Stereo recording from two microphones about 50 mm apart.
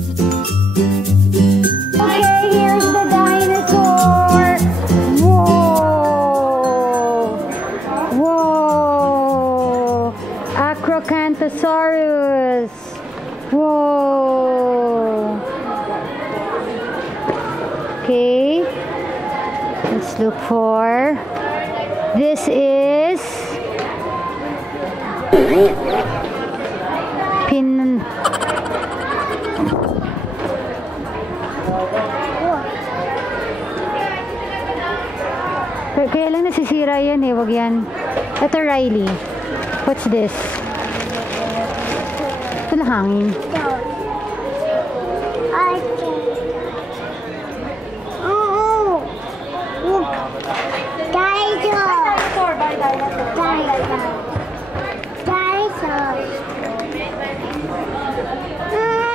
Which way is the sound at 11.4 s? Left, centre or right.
Left.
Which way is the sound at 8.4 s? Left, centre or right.
Left.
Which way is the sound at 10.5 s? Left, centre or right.
Left.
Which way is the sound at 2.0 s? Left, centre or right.
Centre.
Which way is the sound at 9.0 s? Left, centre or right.
Left.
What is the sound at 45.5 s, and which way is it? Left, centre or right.
Children playing, centre.